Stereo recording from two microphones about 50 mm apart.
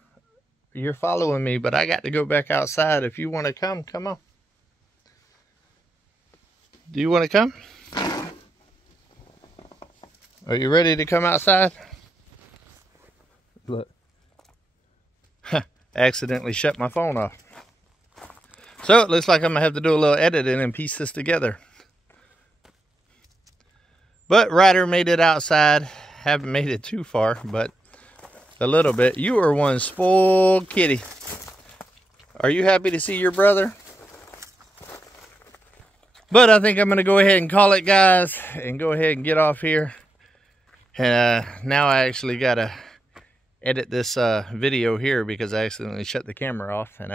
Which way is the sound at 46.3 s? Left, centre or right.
Left.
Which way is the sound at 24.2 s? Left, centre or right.
Centre.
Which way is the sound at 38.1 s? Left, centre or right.
Left.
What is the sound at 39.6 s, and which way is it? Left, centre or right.
A man's voice, left.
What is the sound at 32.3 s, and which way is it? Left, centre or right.
Speech, centre.